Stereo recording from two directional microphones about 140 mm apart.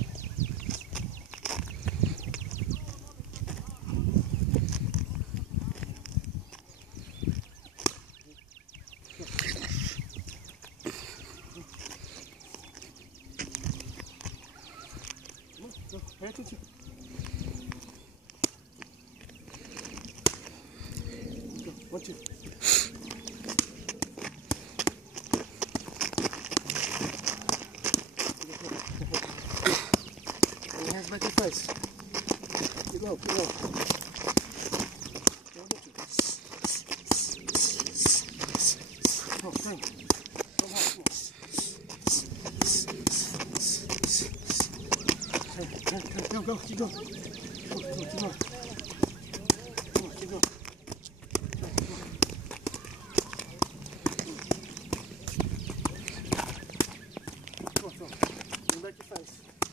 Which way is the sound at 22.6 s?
5° left (ahead or behind).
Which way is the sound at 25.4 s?
5° right (ahead or behind).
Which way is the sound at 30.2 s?
15° right (ahead or behind).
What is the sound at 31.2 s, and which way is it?
Crumpling, 15° right (ahead or behind).